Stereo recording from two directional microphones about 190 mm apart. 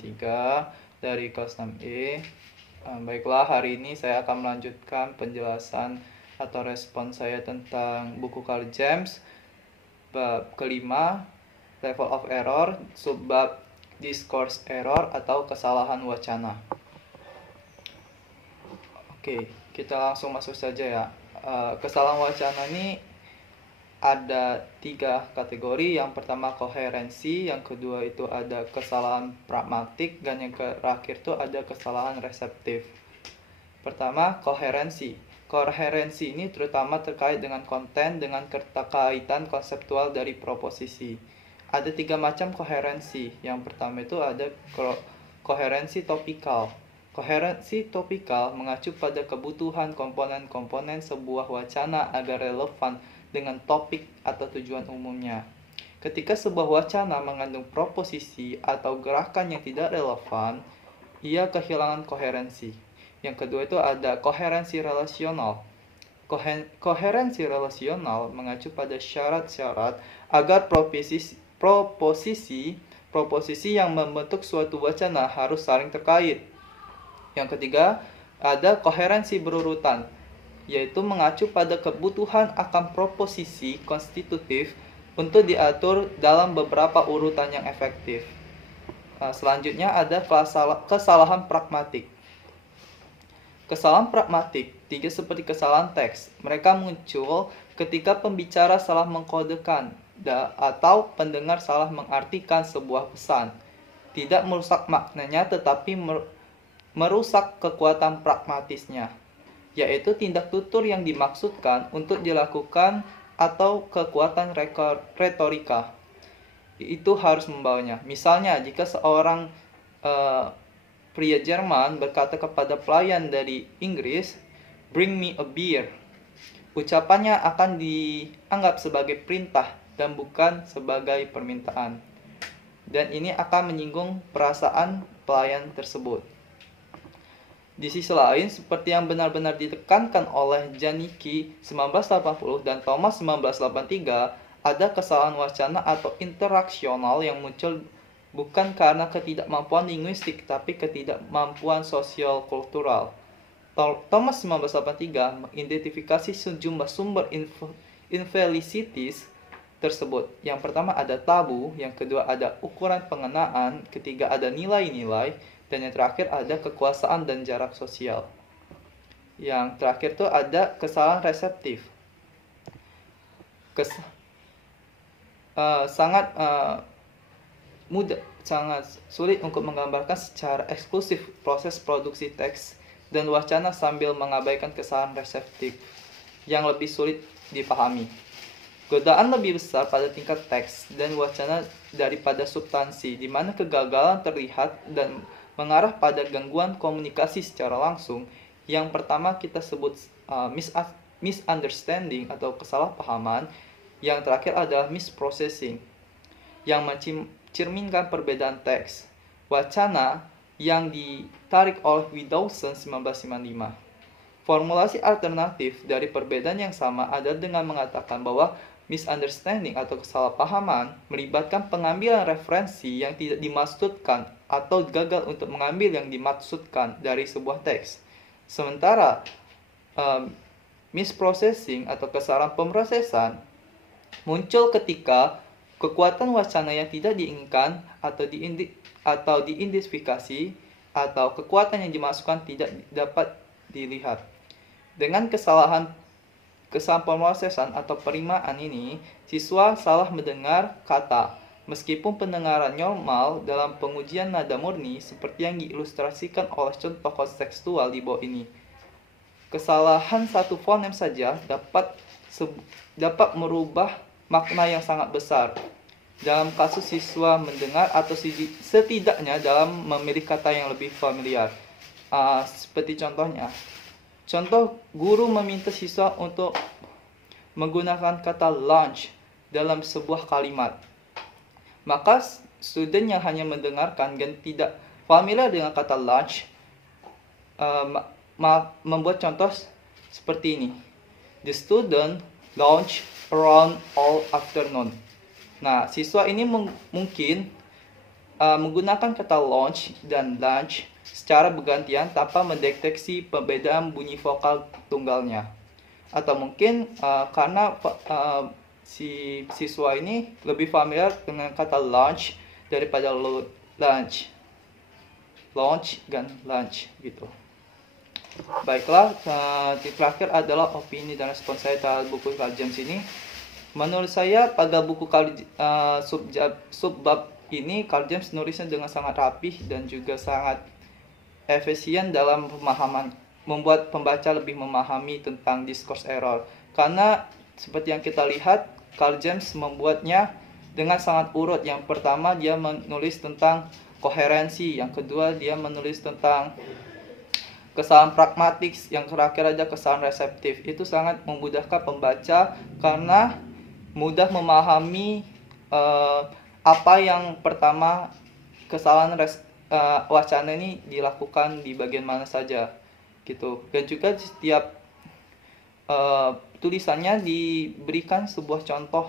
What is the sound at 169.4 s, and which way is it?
Speech, 40° left (ahead or behind).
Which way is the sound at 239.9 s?
40° left (ahead or behind).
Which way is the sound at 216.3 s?
15° left (ahead or behind).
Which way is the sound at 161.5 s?
40° left (ahead or behind).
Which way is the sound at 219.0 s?
40° left (ahead or behind).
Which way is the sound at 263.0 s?
40° left (ahead or behind).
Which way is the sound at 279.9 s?
10° left (ahead or behind).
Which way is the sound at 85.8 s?
40° left (ahead or behind).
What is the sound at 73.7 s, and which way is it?
Speech, 40° left (ahead or behind).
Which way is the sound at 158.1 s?
40° left (ahead or behind).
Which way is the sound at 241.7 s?
40° left (ahead or behind).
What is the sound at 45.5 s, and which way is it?
Speech, 35° left (ahead or behind).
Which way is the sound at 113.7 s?
15° left (ahead or behind).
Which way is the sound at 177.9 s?
40° left (ahead or behind).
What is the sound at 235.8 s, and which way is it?
Speech, 40° left (ahead or behind).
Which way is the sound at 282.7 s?
40° left (ahead or behind).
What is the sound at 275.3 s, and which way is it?
Speech, 35° left (ahead or behind).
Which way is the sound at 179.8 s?
45° left (ahead or behind).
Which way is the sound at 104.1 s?
40° left (ahead or behind).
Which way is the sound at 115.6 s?
40° left (ahead or behind).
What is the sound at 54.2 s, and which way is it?
Speech, 30° left (ahead or behind).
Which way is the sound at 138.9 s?
40° left (ahead or behind).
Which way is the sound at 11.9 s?
25° left (ahead or behind).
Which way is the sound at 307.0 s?
35° left (ahead or behind).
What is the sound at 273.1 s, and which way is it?
Speech, 30° left (ahead or behind).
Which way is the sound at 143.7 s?
40° left (ahead or behind).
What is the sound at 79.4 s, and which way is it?
Speech, 20° left (ahead or behind).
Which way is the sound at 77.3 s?
40° left (ahead or behind).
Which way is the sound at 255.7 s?
35° left (ahead or behind).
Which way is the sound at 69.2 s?
40° left (ahead or behind).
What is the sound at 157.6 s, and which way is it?
Speech, 25° left (ahead or behind).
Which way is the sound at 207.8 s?
40° left (ahead or behind).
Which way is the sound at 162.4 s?
40° left (ahead or behind).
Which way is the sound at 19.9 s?
40° left (ahead or behind).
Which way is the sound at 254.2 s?
40° left (ahead or behind).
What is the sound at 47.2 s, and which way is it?
Speech, 25° left (ahead or behind).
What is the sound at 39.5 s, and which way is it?
Speech, 25° left (ahead or behind).